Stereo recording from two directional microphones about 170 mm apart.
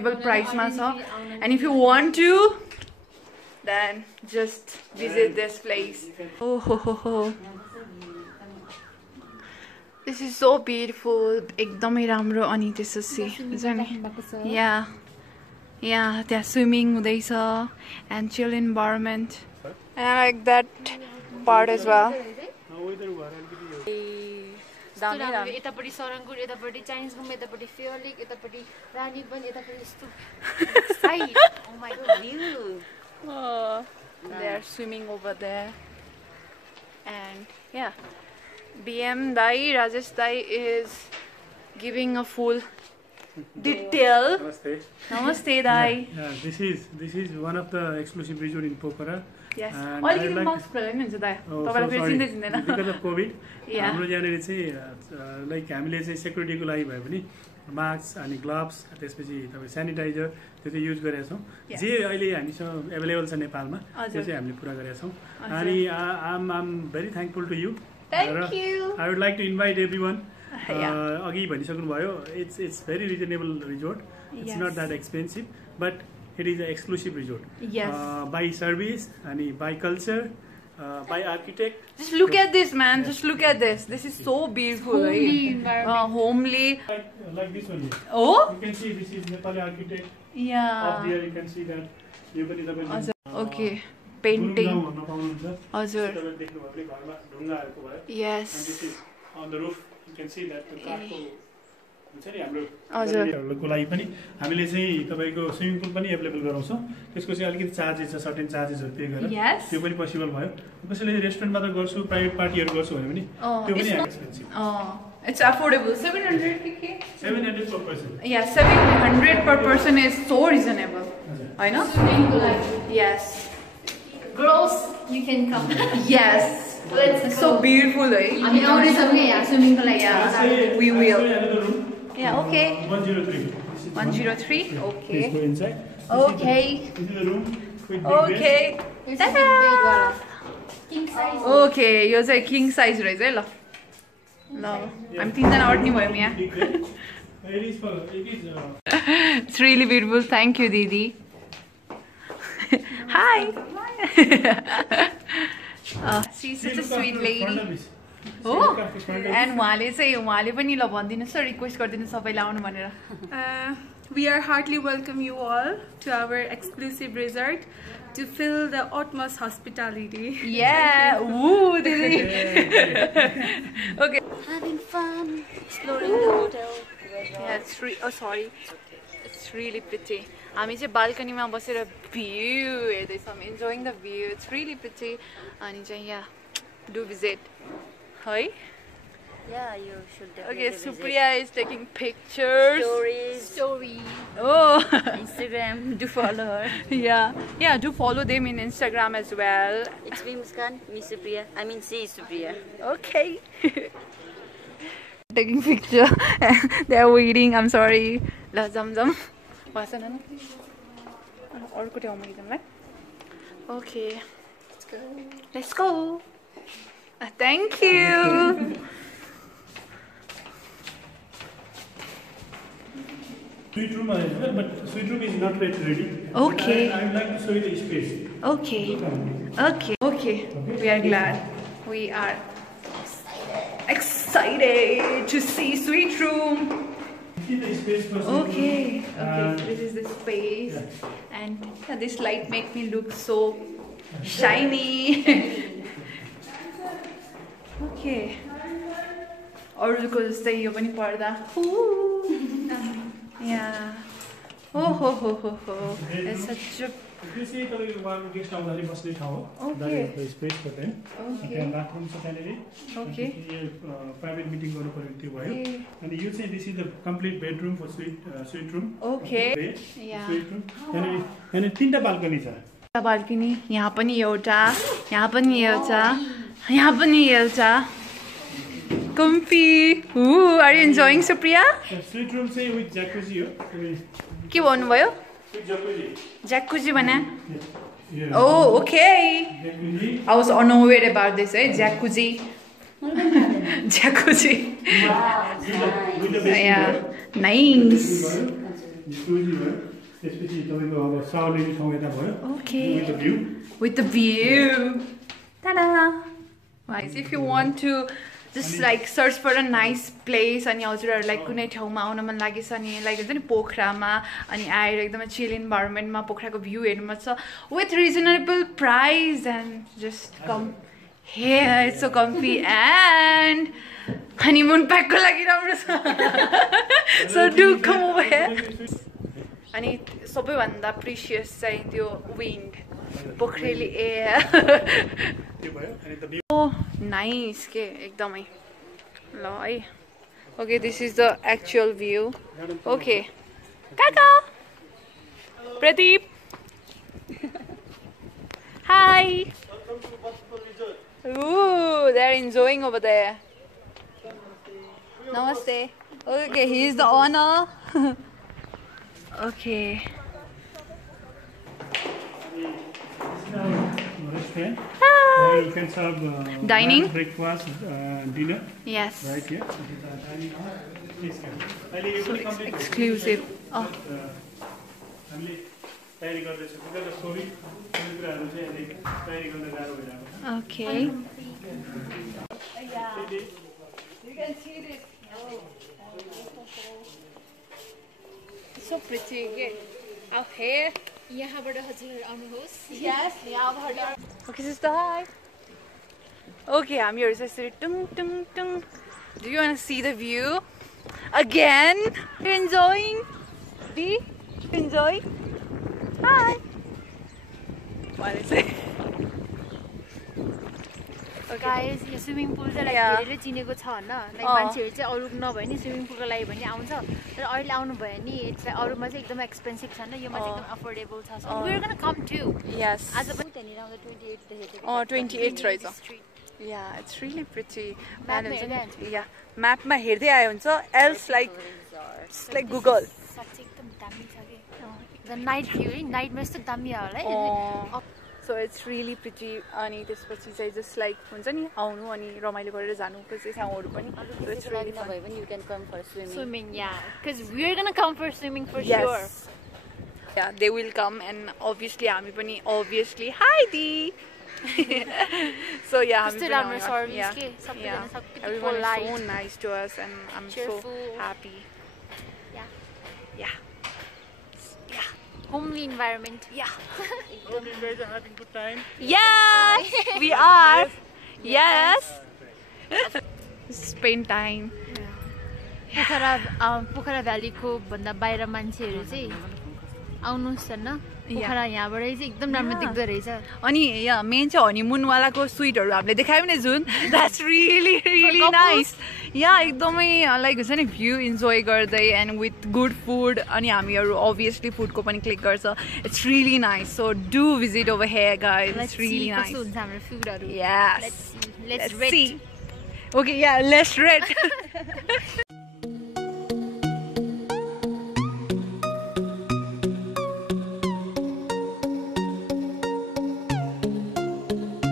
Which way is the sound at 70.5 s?
10° left (ahead or behind).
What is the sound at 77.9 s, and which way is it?
Speech, 15° right (ahead or behind).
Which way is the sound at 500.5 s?
10° left (ahead or behind).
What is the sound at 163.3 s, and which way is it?
Speech, 15° right (ahead or behind).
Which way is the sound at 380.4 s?
Centre (ahead or behind).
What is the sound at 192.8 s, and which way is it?
Speech, 10° right (ahead or behind).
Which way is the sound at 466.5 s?
15° left (ahead or behind).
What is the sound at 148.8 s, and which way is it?
Speech, 5° right (ahead or behind).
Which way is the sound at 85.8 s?
5° left (ahead or behind).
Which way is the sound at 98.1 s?
5° right (ahead or behind).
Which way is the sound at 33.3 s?
25° right (ahead or behind).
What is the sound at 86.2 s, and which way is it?
Speech, 10° right (ahead or behind).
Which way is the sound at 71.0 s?
10° right (ahead or behind).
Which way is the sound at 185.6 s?
5° right (ahead or behind).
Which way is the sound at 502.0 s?
10° right (ahead or behind).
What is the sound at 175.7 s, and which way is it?
A woman's voice, centre (ahead or behind).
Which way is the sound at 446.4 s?
10° right (ahead or behind).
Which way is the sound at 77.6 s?
5° left (ahead or behind).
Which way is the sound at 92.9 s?
10° left (ahead or behind).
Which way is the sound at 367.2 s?
65° right (ahead or behind).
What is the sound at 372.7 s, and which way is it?
Speech, 5° left (ahead or behind).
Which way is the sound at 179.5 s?
5° left (ahead or behind).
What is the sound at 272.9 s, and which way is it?
A woman's voice, 5° right (ahead or behind).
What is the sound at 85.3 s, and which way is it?
Speech, 70° right (ahead or behind).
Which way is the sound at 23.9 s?
25° right (ahead or behind).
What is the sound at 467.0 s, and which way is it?
Speech, 10° right (ahead or behind).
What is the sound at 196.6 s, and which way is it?
Speech, 10° left (ahead or behind).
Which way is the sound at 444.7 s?
20° right (ahead or behind).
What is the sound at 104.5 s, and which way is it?
A man's voice, 30° right (ahead or behind).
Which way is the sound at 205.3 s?
25° right (ahead or behind).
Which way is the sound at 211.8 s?
25° left (ahead or behind).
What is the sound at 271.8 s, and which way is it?
Speech, 60° right (ahead or behind).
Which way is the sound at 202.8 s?
10° left (ahead or behind).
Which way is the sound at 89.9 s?
5° left (ahead or behind).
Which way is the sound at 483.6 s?
5° left (ahead or behind).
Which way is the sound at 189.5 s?
15° right (ahead or behind).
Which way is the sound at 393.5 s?
30° right (ahead or behind).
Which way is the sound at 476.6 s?
5° right (ahead or behind).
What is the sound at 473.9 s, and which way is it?
Speech, 15° left (ahead or behind).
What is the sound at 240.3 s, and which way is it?
A woman's voice, 5° left (ahead or behind).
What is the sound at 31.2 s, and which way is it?
Speech, 20° right (ahead or behind).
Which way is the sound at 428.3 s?
25° left (ahead or behind).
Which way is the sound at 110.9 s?
20° right (ahead or behind).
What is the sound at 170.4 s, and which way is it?
A woman's voice, 10° left (ahead or behind).